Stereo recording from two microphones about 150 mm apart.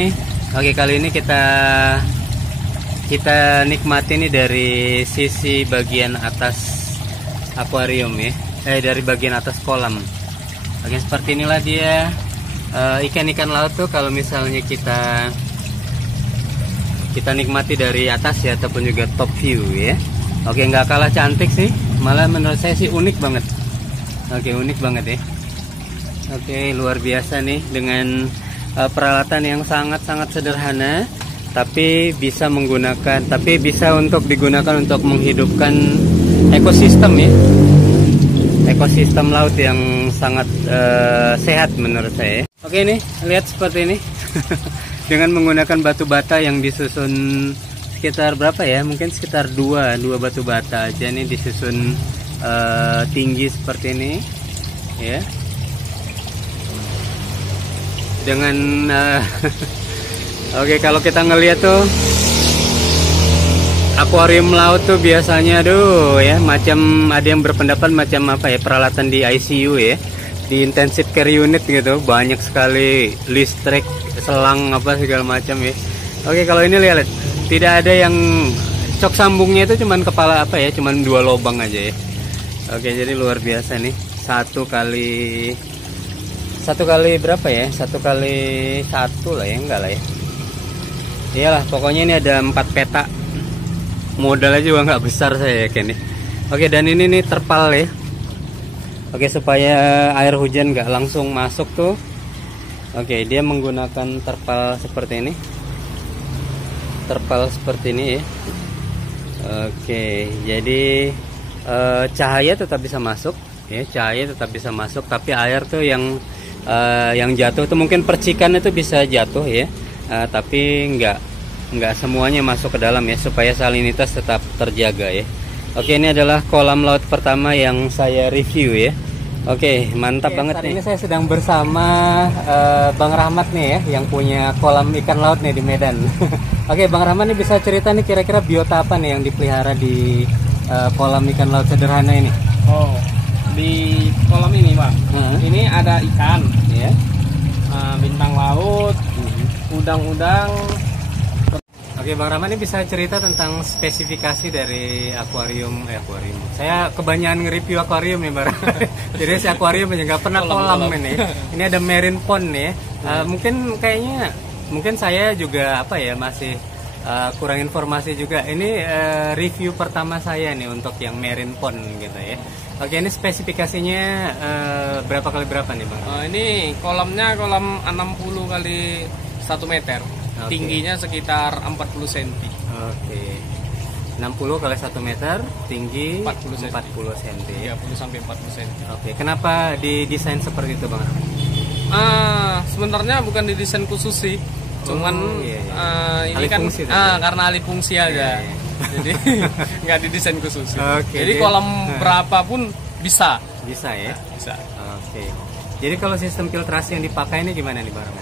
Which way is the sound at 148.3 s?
15° right (ahead or behind).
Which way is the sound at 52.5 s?
15° left (ahead or behind).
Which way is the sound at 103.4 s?
25° left (ahead or behind).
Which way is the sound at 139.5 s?
30° left (ahead or behind).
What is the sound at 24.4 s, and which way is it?
Speech, 15° right (ahead or behind).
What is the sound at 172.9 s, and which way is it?
Speech, 10° right (ahead or behind).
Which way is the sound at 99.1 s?
10° left (ahead or behind).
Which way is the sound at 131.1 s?
25° left (ahead or behind).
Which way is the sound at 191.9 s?
30° left (ahead or behind).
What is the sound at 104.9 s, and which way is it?
Speech, 10° left (ahead or behind).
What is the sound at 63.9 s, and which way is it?
Speech, centre (ahead or behind).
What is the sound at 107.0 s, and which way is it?
Speech, 5° left (ahead or behind).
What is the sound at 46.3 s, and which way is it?
Speech, 5° left (ahead or behind).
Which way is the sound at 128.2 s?
15° right (ahead or behind).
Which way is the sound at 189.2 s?
10° right (ahead or behind).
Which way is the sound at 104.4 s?
20° left (ahead or behind).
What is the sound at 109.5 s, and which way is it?
Speech, 5° left (ahead or behind).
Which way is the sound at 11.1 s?
Centre (ahead or behind).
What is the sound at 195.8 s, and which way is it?
Speech, 30° left (ahead or behind).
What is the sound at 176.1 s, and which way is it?
Speech, 30° left (ahead or behind).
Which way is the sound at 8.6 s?
10° left (ahead or behind).